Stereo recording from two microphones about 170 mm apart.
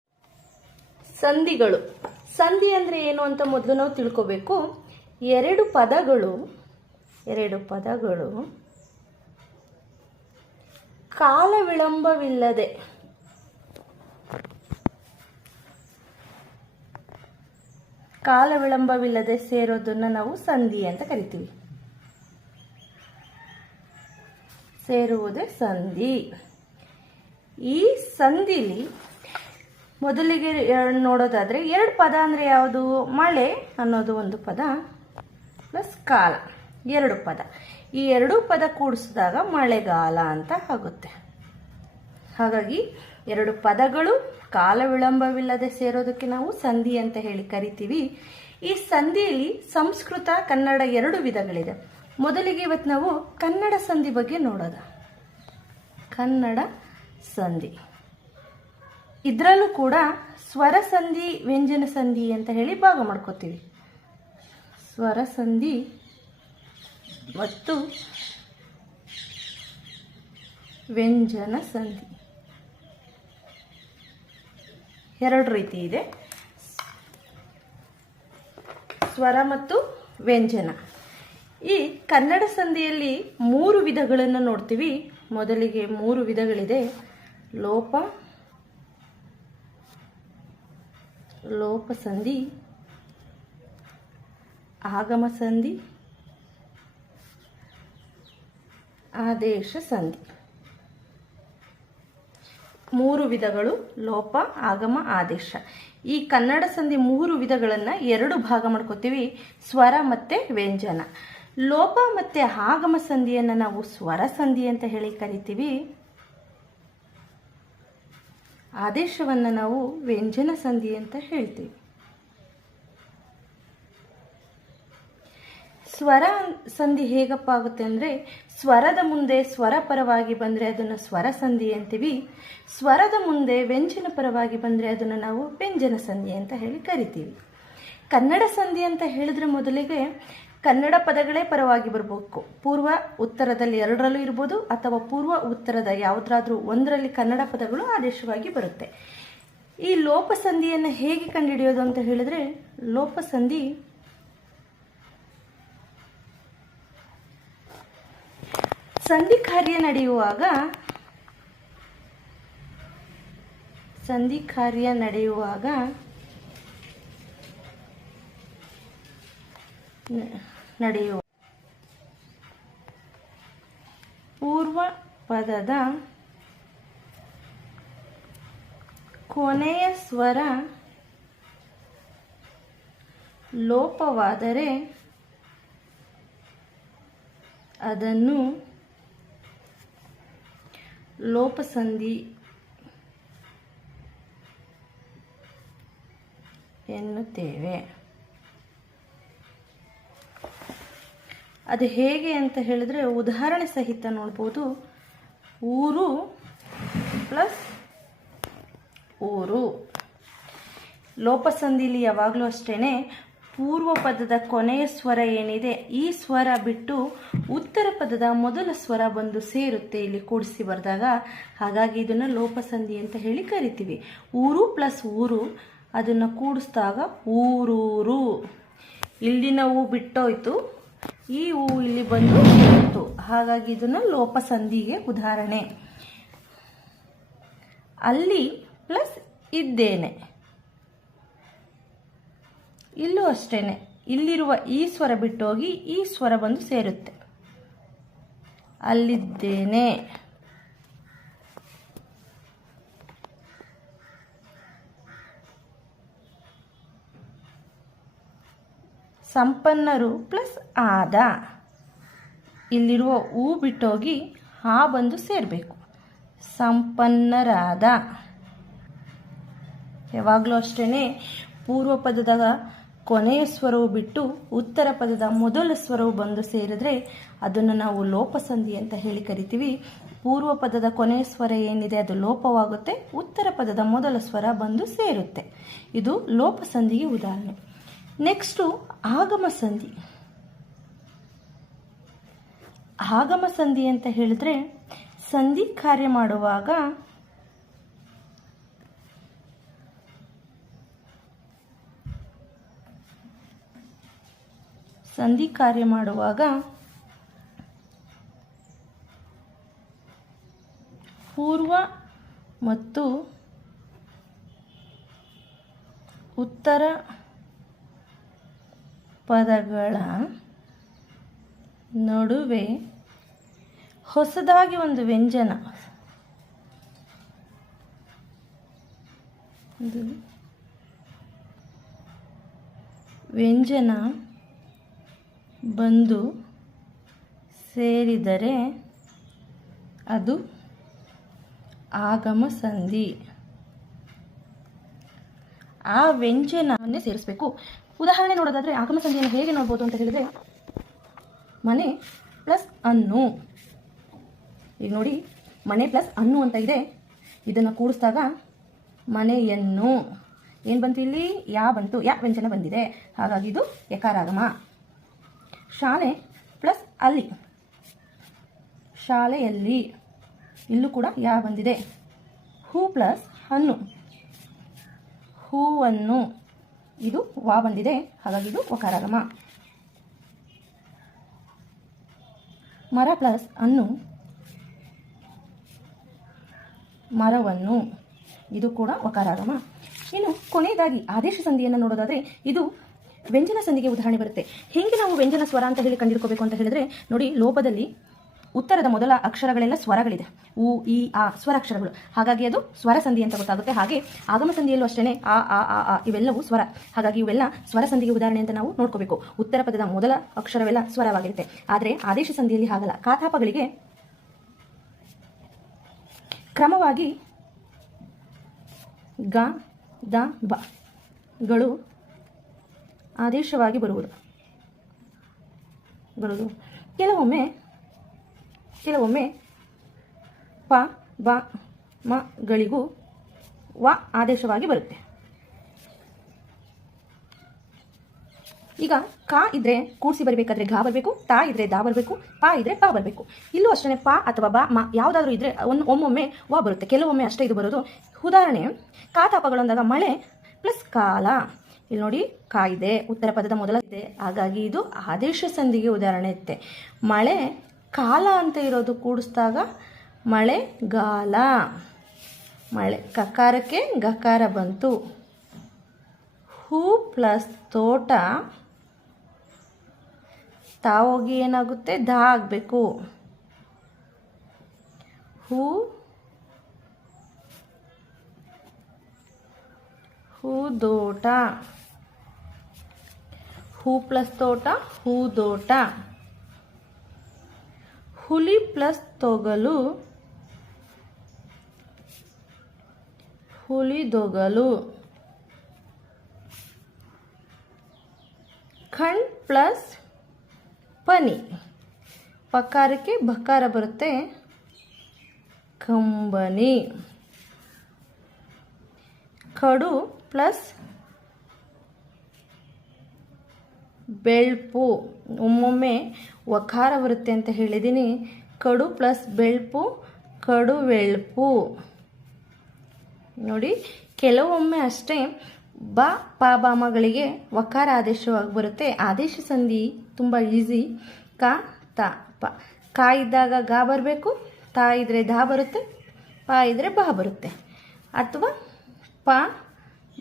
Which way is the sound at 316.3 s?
Centre (ahead or behind).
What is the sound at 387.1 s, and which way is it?
A woman's voice, 25° right (ahead or behind).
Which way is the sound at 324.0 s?
Centre (ahead or behind).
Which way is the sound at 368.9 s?
20° right (ahead or behind).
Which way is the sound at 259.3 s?
5° left (ahead or behind).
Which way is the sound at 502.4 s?
Centre (ahead or behind).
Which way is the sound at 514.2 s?
Centre (ahead or behind).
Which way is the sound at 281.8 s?
15° left (ahead or behind).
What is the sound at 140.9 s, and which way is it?
A woman's voice, 10° left (ahead or behind).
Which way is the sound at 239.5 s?
10° left (ahead or behind).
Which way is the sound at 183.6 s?
5° right (ahead or behind).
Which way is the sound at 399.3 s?
5° left (ahead or behind).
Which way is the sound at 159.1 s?
5° left (ahead or behind).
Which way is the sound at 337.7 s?
Centre (ahead or behind).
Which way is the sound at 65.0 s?
5° right (ahead or behind).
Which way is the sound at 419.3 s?
5° right (ahead or behind).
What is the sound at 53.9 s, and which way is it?
A woman's voice, 10° right (ahead or behind).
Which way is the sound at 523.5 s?
Centre (ahead or behind).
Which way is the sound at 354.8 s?
20° right (ahead or behind).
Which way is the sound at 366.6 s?
15° right (ahead or behind).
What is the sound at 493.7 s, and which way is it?
A woman's voice, 5° right (ahead or behind).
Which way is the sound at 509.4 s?
Centre (ahead or behind).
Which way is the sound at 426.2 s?
10° right (ahead or behind).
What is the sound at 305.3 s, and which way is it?
A woman's voice, 5° left (ahead or behind).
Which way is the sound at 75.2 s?
5° right (ahead or behind).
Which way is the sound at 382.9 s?
20° right (ahead or behind).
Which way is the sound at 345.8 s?
Centre (ahead or behind).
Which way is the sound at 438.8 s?
Centre (ahead or behind).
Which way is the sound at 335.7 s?
Centre (ahead or behind).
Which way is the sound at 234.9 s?
15° left (ahead or behind).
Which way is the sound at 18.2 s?
15° right (ahead or behind).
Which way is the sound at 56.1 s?
10° right (ahead or behind).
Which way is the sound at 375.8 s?
20° right (ahead or behind).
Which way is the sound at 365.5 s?
15° right (ahead or behind).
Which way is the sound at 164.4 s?
5° left (ahead or behind).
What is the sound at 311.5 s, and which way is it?
A woman's voice, centre (ahead or behind).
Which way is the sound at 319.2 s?
Centre (ahead or behind).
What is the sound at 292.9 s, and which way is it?
A woman's voice, 10° left (ahead or behind).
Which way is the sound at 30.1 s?
15° right (ahead or behind).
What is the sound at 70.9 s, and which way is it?
A woman's voice, 5° right (ahead or behind).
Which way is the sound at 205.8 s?
Centre (ahead or behind).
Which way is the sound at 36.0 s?
10° right (ahead or behind).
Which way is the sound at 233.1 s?
15° left (ahead or behind).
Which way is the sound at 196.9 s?
Centre (ahead or behind).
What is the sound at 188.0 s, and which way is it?
A woman's voice, 5° right (ahead or behind).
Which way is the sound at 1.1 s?
15° right (ahead or behind).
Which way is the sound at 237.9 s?
10° left (ahead or behind).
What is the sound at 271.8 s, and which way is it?
A woman's voice, 20° left (ahead or behind).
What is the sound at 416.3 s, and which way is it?
A woman's voice, 10° right (ahead or behind).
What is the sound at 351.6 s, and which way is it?
Speech, 20° right (ahead or behind).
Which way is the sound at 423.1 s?
10° right (ahead or behind).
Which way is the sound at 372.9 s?
15° right (ahead or behind).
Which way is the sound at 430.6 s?
10° right (ahead or behind).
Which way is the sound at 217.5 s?
5° left (ahead or behind).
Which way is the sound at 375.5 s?
20° right (ahead or behind).